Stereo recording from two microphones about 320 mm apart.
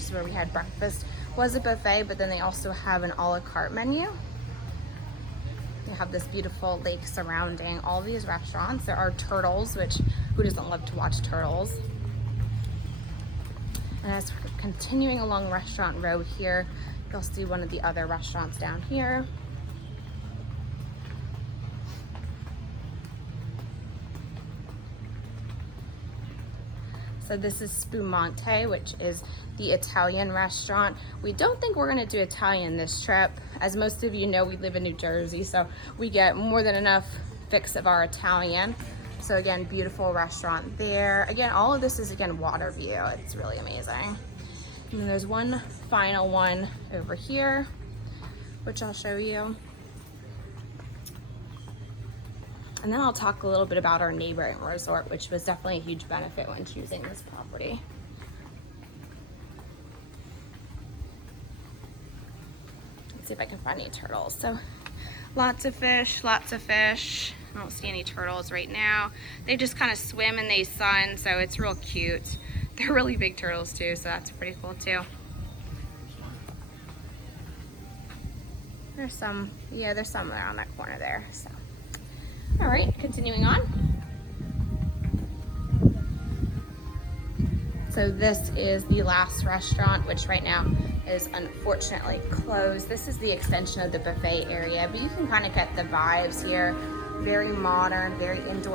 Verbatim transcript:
where we had breakfast was a buffet, but then they also have an a la carte menu. They have this beautiful lake surrounding all these restaurants. There are turtles, which who doesn't love to watch turtles? And as we're continuing along Restaurant Row here, you'll see one of the other restaurants down here. So this is Spumante, which is the Italian restaurant. We don't think we're gonna do Italian this trip. As most of you know, we live in New Jersey, so we get more than enough fix of our Italian. So again, beautiful restaurant there. Again, all of this is, again, water view. It's really amazing. And then there's one final one over here, which I'll show you. And then I'll talk a little bit about our neighboring resort, which was definitely a huge benefit when choosing this property. Let's see if I can find any turtles. So lots of fish, lots of fish. I don't see any turtles right now. They just kind of swim in the sun, so it's real cute. They're really big turtles too, so that's pretty cool too. There's some, yeah, there's some around that corner there, so. All right, continuing on. So this is the last restaurant, which right now is unfortunately closed. This is the extension of the buffet area, but you can kind of get the vibes here. Very modern, very indoor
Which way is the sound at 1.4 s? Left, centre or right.
Centre.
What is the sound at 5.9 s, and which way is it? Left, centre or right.
A woman's voice, centre.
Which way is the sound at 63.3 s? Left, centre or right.
Centre.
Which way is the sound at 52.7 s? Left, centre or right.
Centre.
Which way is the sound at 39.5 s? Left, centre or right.
Centre.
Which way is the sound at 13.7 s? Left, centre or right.
Centre.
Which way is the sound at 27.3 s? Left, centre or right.
Centre.